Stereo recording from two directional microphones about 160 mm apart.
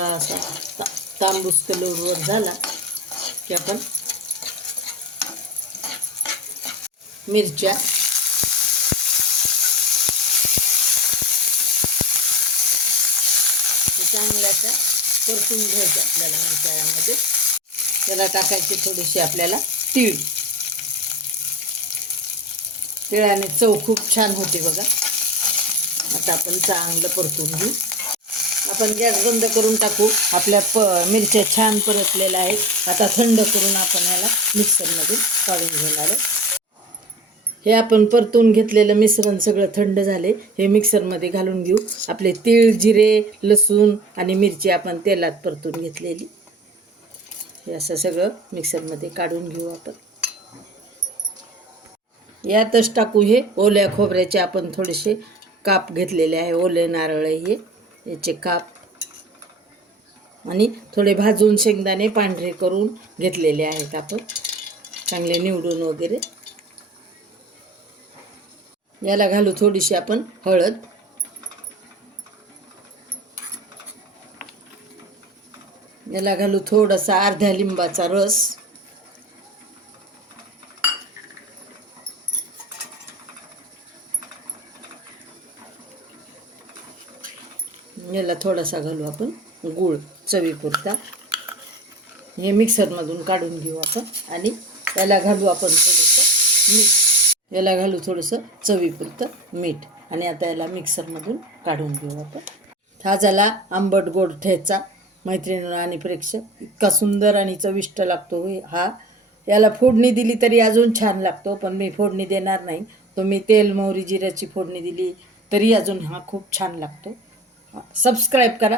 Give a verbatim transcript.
असा तांबूस कलरवर झाला की आपण मिरच्या चांगल्याशा परतून घ्यायच्या आपल्याला मिरच्या यामध्ये. त्याला टाकायचे थोडेसे आपल्याला तीळ. तिळाने चव खूप छान होते बघा. आता आपण चांगलं परतून घेऊ. आपण गॅस बंद करून टाकू. आपल्या प मिरच्या छान परतलेल्या आहेत. आता थंड करून आपण याला मिक्सरमध्ये काढून घेणार आहे. हे आपण परतून घेतलेलं मिश्रण सगळं थंड झाले. हे मिक्सरमध्ये घालून घेऊ. आपले तीळ, जिरे, लसूण आणि मिरची आपण तेलात परतून घेतलेली हे असं सगळं मिक्सरमध्ये काढून घेऊ आपण. यातच टाकू हे ओल्या खोबऱ्याचे आपण थोडेसे काप घेतलेले आहे. ओले नारळ हे याचे काप आणि थोडे भाजून शेंगदाणे पांढरे करून घेतलेले आहेत आपण चांगले निवडून वगैरे. याला घालू थोडीशी आपण हळद. याला घालू थोडासा अर्ध्या लिंबाचा रस. याला थोडासा घालू आपण गूळ चवीपुरता. हे मिक्सरमधून काढून घेऊ आपण आणि याला घालू आपण थोडंसं मीठ. याला घालू थोडंसं चवीपुरतं मीठ आणि आता याला मिक्सरमधून काढून घेऊ आपण. हा झाला आंबट गोड ठेचा. मैत्रिणी आणि प्रेक्षक, इतका सुंदर आणि चविष्ट लागतो हा. याला फोडणी दिली तरी अजून छान लागतो, पण मी फोडणी देणार नाही. तुम्ही तेल, मोहरी, जिऱ्याची फोडणी दिली तरी अजून हा खूप छान लागतो. सबस्क्राईब करा.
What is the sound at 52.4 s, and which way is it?
Speech, 65° right (ahead or behind).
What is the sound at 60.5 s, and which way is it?
Speech, 70° right (ahead or behind).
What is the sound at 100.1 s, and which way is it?
Speech, 20° right (ahead or behind).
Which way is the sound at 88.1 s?
65° right (ahead or behind).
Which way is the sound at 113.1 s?
60° right (ahead or behind).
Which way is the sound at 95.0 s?
50° right (ahead or behind).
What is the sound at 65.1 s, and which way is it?
Speech, 60° right (ahead or behind).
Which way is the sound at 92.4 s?
60° right (ahead or behind).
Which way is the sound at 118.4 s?
50° right (ahead or behind).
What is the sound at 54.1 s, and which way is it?
Speech, 75° right (ahead or behind).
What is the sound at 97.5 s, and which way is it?
Speech, 60° right (ahead or behind).